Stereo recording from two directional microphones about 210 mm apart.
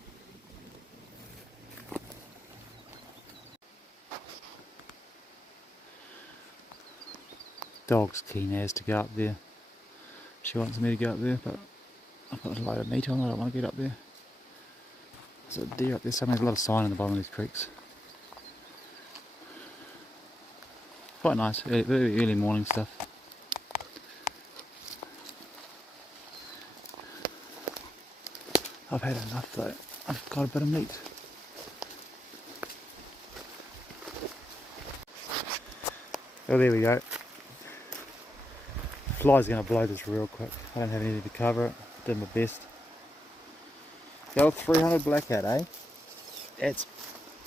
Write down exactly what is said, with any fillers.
Dog's keen as to go up there. She wants me to go up there, but I've got a load of meat on, I don't want to get up there. There's a deer up there somewhere, there's a lot of sign in the bottom of these creeks. Quite nice, early, very early morning stuff. I've had enough though, I've got a bit of meat. Oh, there we go. Fly's going to blow this real quick. I don't have anything to cover it. Did my best. The old three hundred blackhead, eh? It's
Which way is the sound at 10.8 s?
5° left (ahead or behind).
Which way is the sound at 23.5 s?
25° right (ahead or behind).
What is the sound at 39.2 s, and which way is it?
Speech, 10° left (ahead or behind).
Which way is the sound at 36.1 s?
5° left (ahead or behind).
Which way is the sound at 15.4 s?
10° left (ahead or behind).